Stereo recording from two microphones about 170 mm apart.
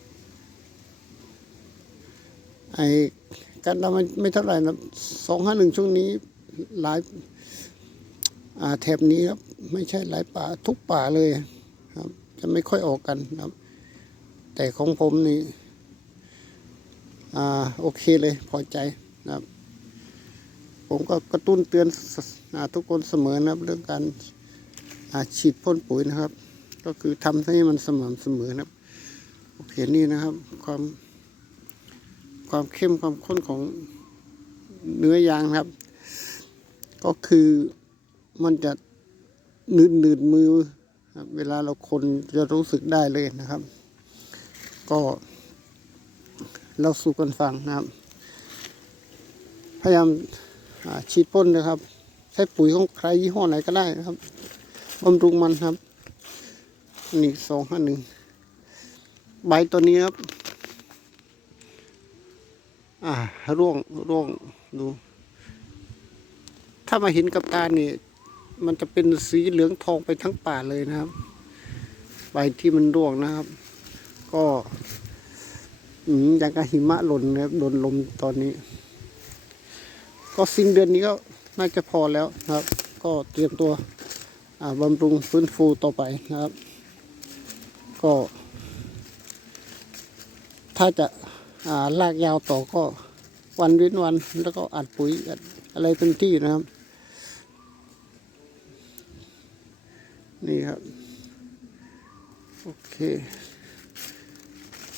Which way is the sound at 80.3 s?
10° right (ahead or behind).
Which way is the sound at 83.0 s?
30° right (ahead or behind).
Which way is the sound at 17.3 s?
30° right (ahead or behind).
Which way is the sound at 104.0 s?
70° left (ahead or behind).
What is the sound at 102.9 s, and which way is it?
Speech, 15° right (ahead or behind).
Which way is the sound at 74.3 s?
15° right (ahead or behind).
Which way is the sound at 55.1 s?
25° right (ahead or behind).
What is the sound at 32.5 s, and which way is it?
Speech, 10° right (ahead or behind).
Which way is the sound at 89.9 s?
60° left (ahead or behind).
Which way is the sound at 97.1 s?
25° right (ahead or behind).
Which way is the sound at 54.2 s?
50° left (ahead or behind).